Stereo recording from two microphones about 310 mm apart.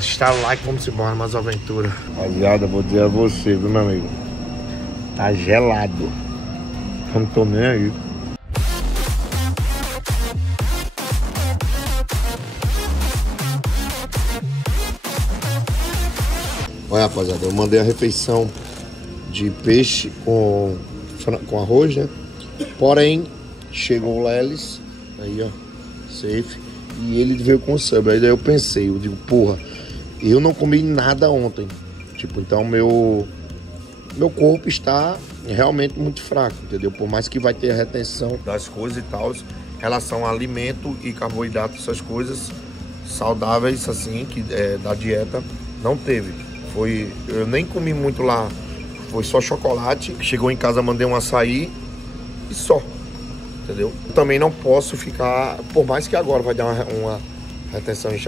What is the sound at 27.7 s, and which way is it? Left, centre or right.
Speech, centre.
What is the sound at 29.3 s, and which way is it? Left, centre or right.
Speech, centre.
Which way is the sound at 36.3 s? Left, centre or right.
Right.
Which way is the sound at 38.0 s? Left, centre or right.
Centre.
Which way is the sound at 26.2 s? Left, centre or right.
Right.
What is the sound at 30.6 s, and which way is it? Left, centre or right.
A man's voice, right.